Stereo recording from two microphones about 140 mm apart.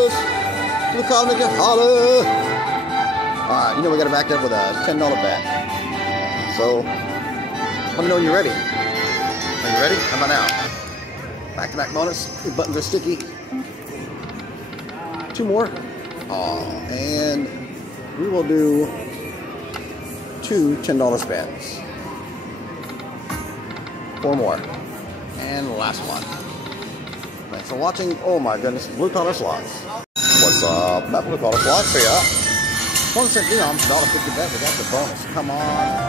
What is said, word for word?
Look out, nigga, holla. Alright, you know we gotta back up with a ten dollar bet. So, let me know when you're ready. Are you ready? How about now? Back to back bonus. The buttons are sticky. Two more. Oh, and we will do two ten dollar spins. Four more. And last one. Thanks for watching. Oh my goodness, Blue Collar Slots. What's up? That Blue Collar Slots for ya. One cent deal, one dollar fifty bet. We got the bonus. Come on.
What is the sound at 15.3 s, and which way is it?
Speech, 30° left (ahead or behind).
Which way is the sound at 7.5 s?
5° right (ahead or behind).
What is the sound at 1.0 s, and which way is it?
Speech, 25° left (ahead or behind).